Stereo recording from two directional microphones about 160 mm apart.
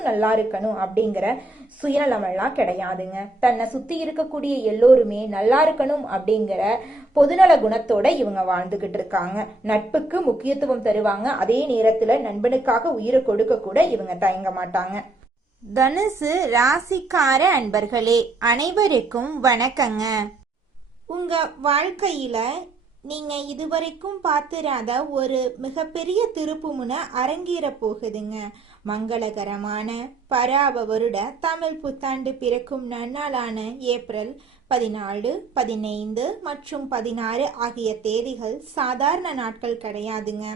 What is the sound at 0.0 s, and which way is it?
A woman's voice, 10° right (ahead or behind).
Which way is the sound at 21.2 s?
35° right (ahead or behind).